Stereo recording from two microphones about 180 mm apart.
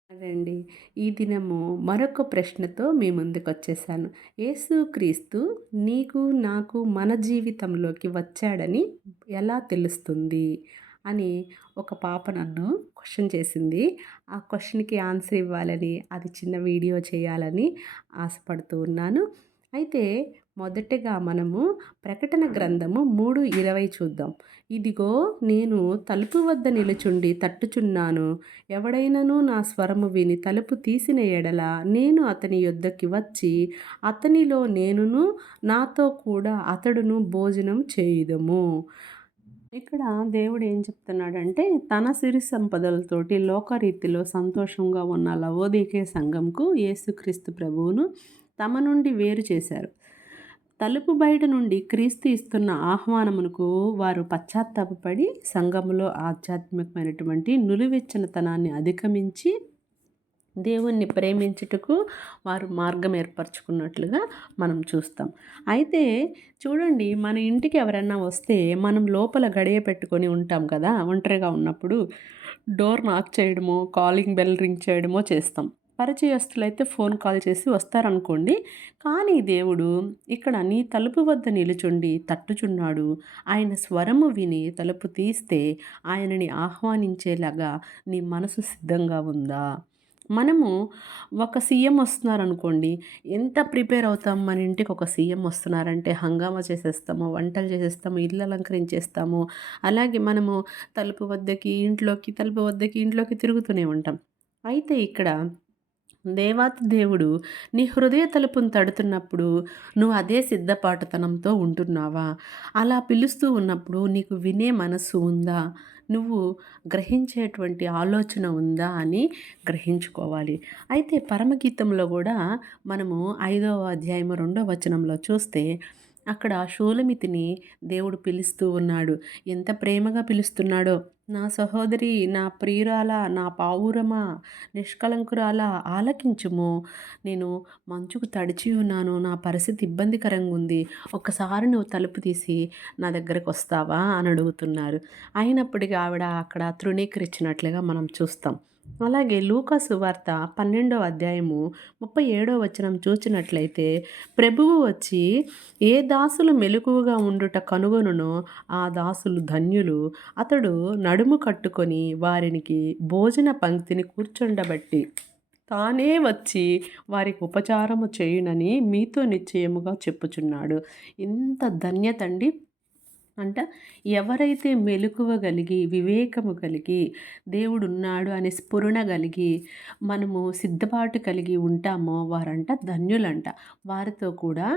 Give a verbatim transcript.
అదండి. ఈ దినము మరొక ప్రశ్నతో మీ ముందుకొచ్చేసాను. యేసుక్రీస్తు నీకు, నాకు, మన జీవితంలోకి వచ్చాడని ఎలా తెలుస్తుంది? అని ఒక పాప నన్ను క్వెషన్ చేసింది. ఆ క్వెషన్‌కి ఆన్సర్ ఇవ్వాలని, అది చిన్న వీడియో చేయాలని ఆశపడుతూ ఉన్నాను. అయితే మొదటగా మనము ప్రకటన గ్రంథము మూడు ఇరవై చూద్దాం. ఇదిగో నేను తలుపు వద్ద నిలుచుండి తట్టుచున్నాను. ఎవడైనను నా స్వరము విని తలుపు తీసిన ఎడల నేను అతని యొద్దకి వచ్చి అతనిలో నేనును నాతో కూడా అతడును భోజనం చేయుదము. ఇక్కడ దేవుడు ఏం చెప్తున్నాడంటే, తన సిరి సంపదలతోటి లోకరీతిలో సంతోషంగా ఉన్న లవోదికయ సంఘంకు యేసుక్రీస్తు ప్రభువును తమ నుండి వేరు చేశారు. తలుపు బయట నుండి క్రీస్తు ఇస్తున్న ఆహ్వానమునకు వారు పశ్చాత్తాపపడి సంఘములో ఆధ్యాత్మికమైనటువంటి నులివెచ్చనతనాన్ని అధిగమించి దేవుణ్ణి ప్రేమించుటకు వారు మార్గం ఏర్పరచుకున్నట్లుగా మనం చూస్తాం. అయితే చూడండి, మన ఇంటికి ఎవరన్నా వస్తే మనం లోపల గడియ పెట్టుకొని ఉంటాం కదా. ఒంటరిగా ఉన్నప్పుడు డోర్ నాక్ చేయడమో, కాలింగ్ బెల్ రింగ్ చేయడమో చేస్తాం. పరిచయస్తులైతే ఫోన్ కాల్ చేసి వస్తారనుకోండి. కానీ దేవుడు ఇక్కడ నీ తలుపు వద్ద నిలుచుండి తట్టుచున్నాడు. ఆయన స్వరము విని తలుపు తీస్తే ఆయనని ఆహ్వానించేలాగా నీ మనసు సిద్ధంగా ఉందా? మనము ఒక సీఎం వస్తున్నారనుకోండి, ఎంత ప్రిపేర్ అవుతాం. మన ఇంటికి ఒక సీఎం వస్తున్నారంటే హంగామా చేసేస్తాము, వంటలు చేసేస్తాము, ఇల్లు అలంకరించేస్తాము. అలాగే మనము తలుపు వద్దకి ఇంట్లోకి తలుపు వద్దకి ఇంట్లోకి తిరుగుతూనే ఉంటాం. అయితే ఇక్కడ దేవాతి దేవుడు నీ హృదయ తలుపును తడుతున్నప్పుడు నువ్వు అదే సిద్ధపాటుతనంతో ఉంటున్నావా? అలా పిలుస్తూ ఉన్నప్పుడు నీకు వినే మనస్సు ఉందా? నువ్వు గ్రహించేటువంటి ఆలోచన ఉందా అని గ్రహించుకోవాలి. అయితే పరమగీతంలో కూడా మనము ఐదవ అధ్యాయము రెండవ వచనంలో చూస్తే అక్కడ షూలమితిని దేవుడు పిలుస్తూ ఉన్నాడు. ఎంత ప్రేమగా పిలుస్తున్నాడో, నా సహోదరి, నా ప్రియురాల, నా పావురమా, నిష్కళంకురాల ఆలకించుము. నేను మంచుకు తడిచి ఉన్నాను, నా పరిస్థితి ఇబ్బందికరంగా ఉంది, ఒక్కసారి నువ్వు తలుపు తీసి నా దగ్గరకు వస్తావా అని అడుగుతున్నారు. అయినప్పటికీ ఆవిడ అక్కడ తృణీకరించినట్లుగా మనం చూస్తాం. అలాగే లూకా సువార్త పన్నెండవ అధ్యాయము ముప్పై ఏడవ వచనం చూచినట్లయితే, ప్రభువు వచ్చి ఏ దాసులు మెలకువగా ఉండుట కనుగొనునో ఆ దాసులు ధన్యులు. అతడు నడుము కట్టుకొని వారికి భోజన పంక్తిని కూర్చుండబట్టి తానే వచ్చి వారికి ఉపచారము చేయునని మీతో నిశ్చయముగా చెప్పుచున్నాడు. ఎంత ధన్యత అండి! అంట ఎవరైతే మెలకువ కలిగి, వివేకము కలిగి, దేవుడు ఉన్నాడు అనే స్ఫురణ కలిగి, మనము సిద్ధపాటు కలిగి ఉంటామో వారంట ధన్యులంట. వారితో కూడా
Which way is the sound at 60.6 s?
Centre (ahead or behind).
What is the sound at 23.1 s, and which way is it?
A woman's voice, 20° right (ahead or behind).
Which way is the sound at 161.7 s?
15° right (ahead or behind).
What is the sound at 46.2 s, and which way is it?
Speech, centre (ahead or behind).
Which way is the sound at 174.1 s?
Centre (ahead or behind).